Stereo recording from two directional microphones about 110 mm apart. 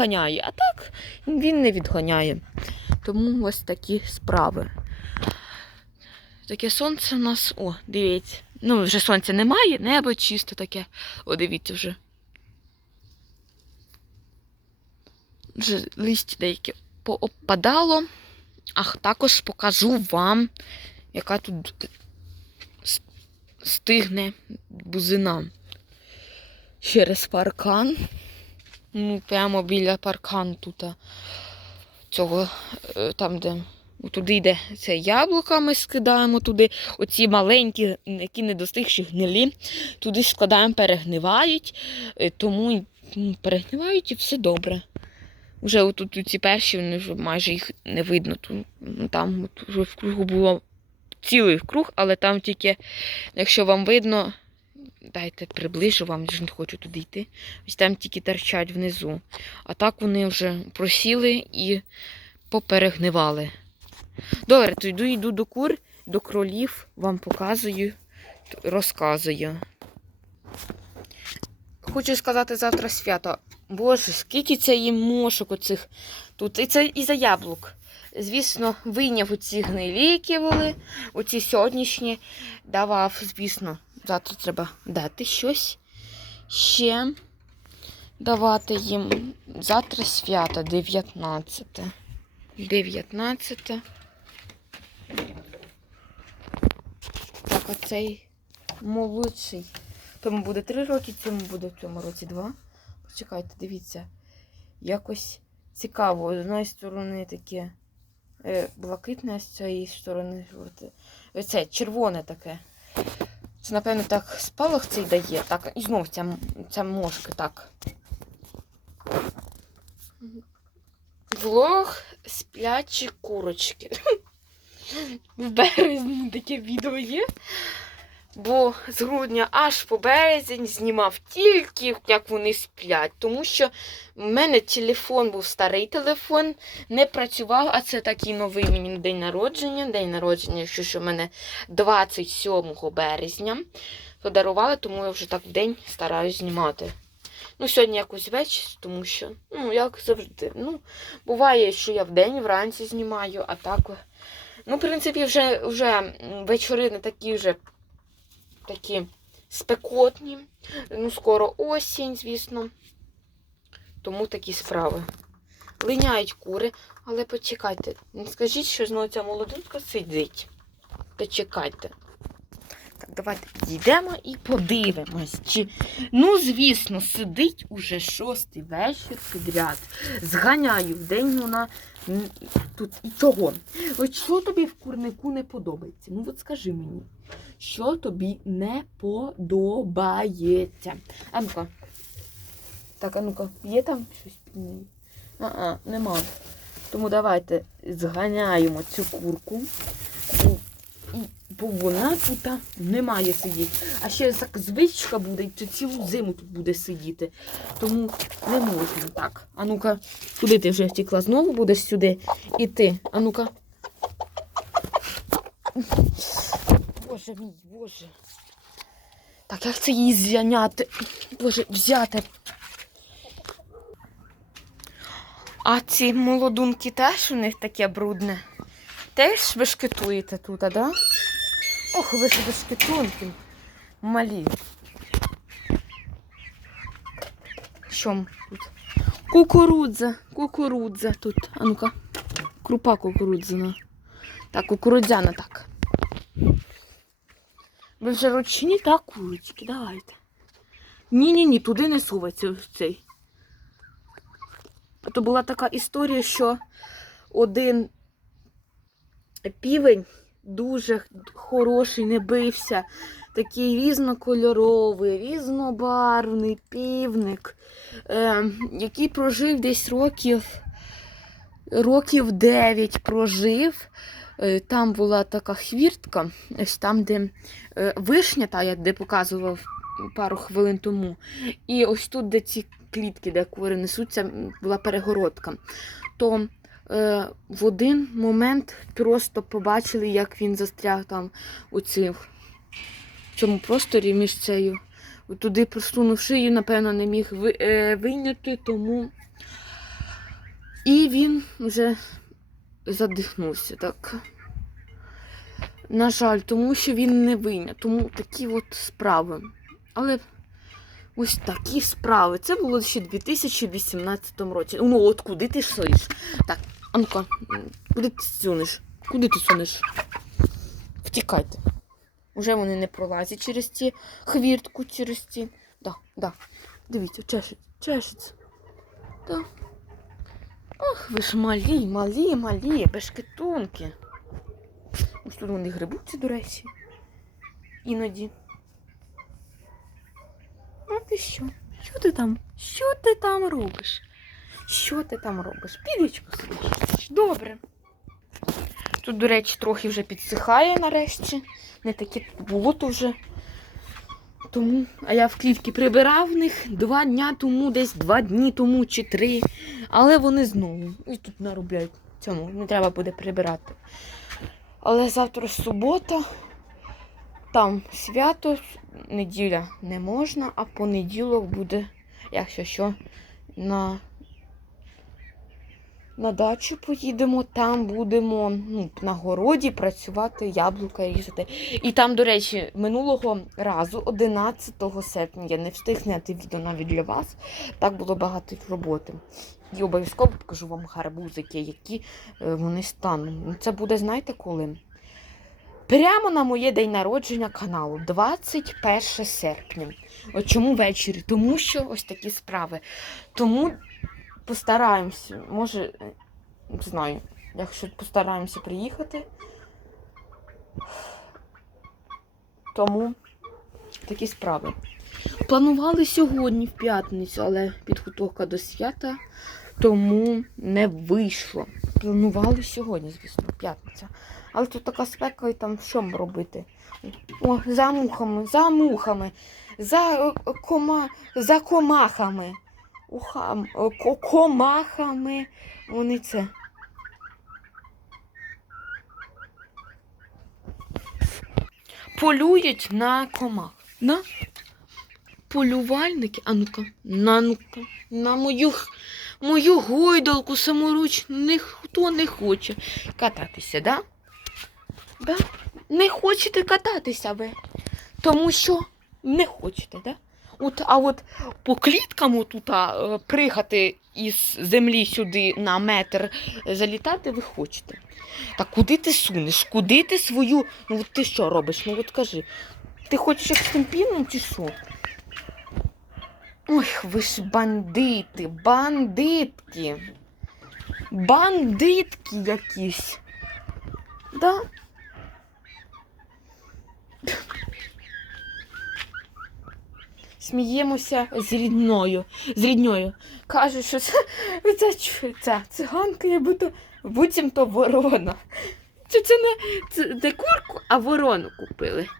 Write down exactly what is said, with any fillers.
відганяє. А так він не відганяє. Тому ось такі справи. Таке сонце у нас, о, дивіться. Ну, вже сонця немає, небо чисто таке. О, дивіться вже. Вже листя деяке поопадало. А також покажу вам, яка тут стигне бузина. Через паркан. Ну, прямо біля паркану тут. Цього, там, де туди йде це яблука, ми скидаємо туди. Оці маленькі, які не достигші гнилі, туди складаємо, перегнивають. Тому перегнивають і все добре. Вже отут ці перші, вони вже майже їх не видно. Там вже в кругу було цілий круг, але там тільки, якщо вам видно, дайте приближу вам, я ж не хочу туди йти. Ось там тільки торчать внизу. А так вони вже просіли і поперегнивали. Добре, то йду, йду до кур, до кролів, вам показую, розказую. Хочу сказати, завтра свято. Боже, скільки це їм мошок оцих тут. І це із-за яблук. Звісно, вийняв оці гнилі, які були, оці сьогоднішні, давав, звісно. Завтра треба дати щось ще, давати їм. Завтра свято, дев'ятнадцяте. дев'ятнадцяте. Так, оцей молодший. Тому буде три роки, цьому буде в цьому році два. Почекайте, дивіться. Якось цікаво. З однієї сторони таке блакитне, з цієї сторони жовте. Оце червоне таке. Це, напевно, так спалах цей дає. Так, і знов ця, ця мошка, так. Влог сплячі курочки. В березні таке відео є. Бо з грудня аж по березень знімав тільки, як вони сплять. Тому що в мене телефон був старий телефон, не працював, а це такий новий мені на день народження. День народження, що, що в мене двадцять сьомого березня подарували, тому я вже так в день стараюсь знімати. Ну, сьогодні якось вечір, тому що, ну, як завжди. Ну, буває, що я вдень, вранці знімаю, а так, ну, в принципі, вже, вже вечори не такі вже такі спекотні. Ну, скоро осінь, звісно. Тому такі справи. Линяють кури, але почекайте. Не скажіть, що знову ця молодинка сидить. Почекайте. Так, давайте підійдемо і подивимось. Чи... Ну, звісно, сидить уже шостий вечір підряд. Зганяю вдень вона тут. І чого? От що тобі в курнику не подобається? Ну, от скажи мені. Що тобі не подобається? А ну-ка. Так, а ну-ка, є там щось під нею? А-а, нема. Тому давайте зганяємо цю курку. Бо вона тут не має сидіти. А ще так звичка буде, і цілу зиму тут буде сидіти. Тому не можна. Так, а ну-ка, куди ти вже втекла? Знову будеш сюди іти? А ну-ка. Боже мій, боже. Так, як це її зняти? Боже, взяти. А ці молодунки теж у них таке брудне? Теж бешкетуєте тут, а да? Ох, ви ж бешкетунки малі. Що тут? Кукурудза, кукурудза тут. А ну-ка. Крупа кукурудзяна. Так, кукурудзяна так. Ви вже ручні, так, курочки, давайте. Ні-ні-ні, туди не сувається в цей. То була така історія, що один Півень дуже хороший, не бився. Такий різнокольоровий, різнобарвний півник, е, який прожив десь років, років дев'ять прожив. Е, там була така хвіртка, ось там, де е, вишня, та я де показував пару хвилин тому. І ось тут, де ці клітки, де кури несуться, була перегородка. То е, в один момент просто побачили, як він застряг там у цих, в цьому просторі між цією. Туди просунув шию, напевно, не міг ви, е, вийняти, тому і він вже задихнувся, так. На жаль, тому що він не вийняв. Тому такі от справи. Але ось такі справи. Це було ще в дві тисячі вісімнадцятому році. Ну от куди ти сунеш? Так, Анко, куди ти сунеш? Куди ти сунеш? Втікайте. Уже вони не пролазять через ці хвіртку, через ці. Да, да. Дивіться, чешеться, чешеться. Да. Ох, ви ж малі, малі, малі, бешкетунки. Ось тут вони грибуться, до речі. Іноді. А ти що? Що ти там? Що ти там робиш? Що ти там робиш? Підичку собі чистиш. Добре. Тут, до речі, трохи вже підсихає нарешті. Не таке болото вже. Тому, а я в клітки прибирав в них два дня тому, десь два дні тому чи три. Але вони знову. І тут наробляють. Цьому не треба буде прибирати. Але завтра субота, там свято, неділя не можна, а понеділок буде, якщо що, на, на дачу поїдемо, там будемо ну, на городі працювати, яблука різати. І там, до речі, минулого разу, одинадцятого серпня, я не встиг зняти відео навіть для вас, так було багато роботи. І обов'язково покажу вам гарбузики, які вони стануть. Це буде, знаєте, коли? Прямо на моє день народження каналу, двадцять перше серпня. От чому ввечері? Тому що ось такі справи. Тому постараємося, може, не знаю, якщо постараємося приїхати. Тому такі справи. Планували сьогодні, в п'ятницю, але підготовка до свята, тому не вийшло. Планували сьогодні, звісно, п'ятниця. Але тут така спека, і там що робити? О, за мухами, за мухами, за, кома, за комахами. Ухам, комахами. Вони це. Полюють на комах. На полювальники. А ну-ка, на ну-ка, на мою, мою гойдалку саморучну ніхто не хоче кататися, да? Да? Не хочете кататися ви, тому що не хочете, да? От, а от по кліткам тут пригати із землі сюди на метр залітати ви хочете. Так куди ти сунеш? Куди ти свою, ну от ти що робиш? Ну от кажи, ти хочеш як з тим піном чи що? Ой, ви ж бандити, бандитки. Бандитки якісь. Да? Сміємося з рідною. З рідньою. Кажуть, що це, це, це циганка, я буду буцімто ворона. Це, це не це, не курку, а ворону купили.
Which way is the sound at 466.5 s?
80° left.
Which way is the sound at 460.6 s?
40° left (ahead or behind).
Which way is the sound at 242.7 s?
90° left.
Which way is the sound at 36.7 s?
45° left (ahead or behind).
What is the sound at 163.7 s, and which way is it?
Speech, 15° left (ahead or behind).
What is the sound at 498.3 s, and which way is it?
Speech, 40° left (ahead or behind).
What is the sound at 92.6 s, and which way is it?
Speech, 35° left (ahead or behind).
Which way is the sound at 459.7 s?
90° left.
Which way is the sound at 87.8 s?
45° left (ahead or behind).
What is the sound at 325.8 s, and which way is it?
Speech, 45° left (ahead or behind).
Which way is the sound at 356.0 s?
80° left.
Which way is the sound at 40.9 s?
55° left (ahead or behind).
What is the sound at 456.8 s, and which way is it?
A woman's voice, 35° left (ahead or behind).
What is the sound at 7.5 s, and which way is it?
Speech, 60° left (ahead or behind).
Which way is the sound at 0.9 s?
30° left (ahead or behind).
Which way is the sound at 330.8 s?
40° left (ahead or behind).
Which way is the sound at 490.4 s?
40° left (ahead or behind).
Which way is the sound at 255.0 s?
20° left (ahead or behind).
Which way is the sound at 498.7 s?
50° left (ahead or behind).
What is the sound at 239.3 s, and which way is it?
Speech, 90° left.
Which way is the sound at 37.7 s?
90° left.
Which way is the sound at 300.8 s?
40° left (ahead or behind).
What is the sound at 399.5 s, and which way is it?
Speech, 90° left.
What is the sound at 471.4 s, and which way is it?
Speech, 50° left (ahead or behind).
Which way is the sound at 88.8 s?
50° left (ahead or behind).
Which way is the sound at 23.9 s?
25° left (ahead or behind).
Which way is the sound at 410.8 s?
55° left (ahead or behind).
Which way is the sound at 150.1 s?
25° left (ahead or behind).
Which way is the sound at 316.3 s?
40° left (ahead or behind).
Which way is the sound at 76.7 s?
15° left (ahead or behind).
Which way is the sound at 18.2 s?
45° left (ahead or behind).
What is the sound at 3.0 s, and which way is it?
Speech, 45° left (ahead or behind).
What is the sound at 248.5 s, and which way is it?
Speech, 70° left (ahead or behind).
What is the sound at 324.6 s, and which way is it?
Speech, 90° left.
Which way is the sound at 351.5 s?
40° left (ahead or behind).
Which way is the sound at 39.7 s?
80° left.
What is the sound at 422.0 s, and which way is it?
Speech, 80° left.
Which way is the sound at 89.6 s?
30° left (ahead or behind).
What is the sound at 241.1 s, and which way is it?
Speech, 50° left (ahead or behind).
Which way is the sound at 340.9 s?
15° left (ahead or behind).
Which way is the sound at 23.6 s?
25° left (ahead or behind).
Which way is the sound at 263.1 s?
20° left (ahead or behind).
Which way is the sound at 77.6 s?
25° left (ahead or behind).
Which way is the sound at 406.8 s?
30° left (ahead or behind).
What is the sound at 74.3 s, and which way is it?
Speech, 45° left (ahead or behind).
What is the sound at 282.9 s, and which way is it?
Speech, 25° left (ahead or behind).